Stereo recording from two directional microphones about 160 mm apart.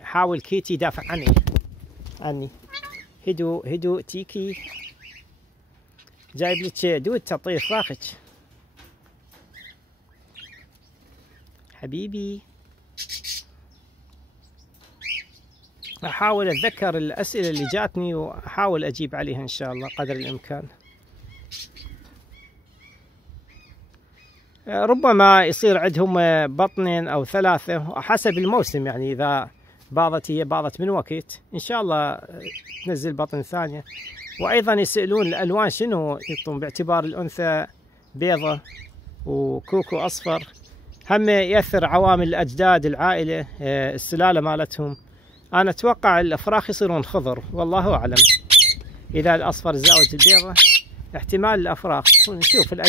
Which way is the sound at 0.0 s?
5° left (ahead or behind).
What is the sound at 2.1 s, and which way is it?
Speech, 25° left (ahead or behind).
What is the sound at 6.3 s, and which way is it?
Speech, 10° left (ahead or behind).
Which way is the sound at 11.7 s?
10° left (ahead or behind).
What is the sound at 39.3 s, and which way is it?
Speech, 5° left (ahead or behind).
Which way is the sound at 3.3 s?
10° left (ahead or behind).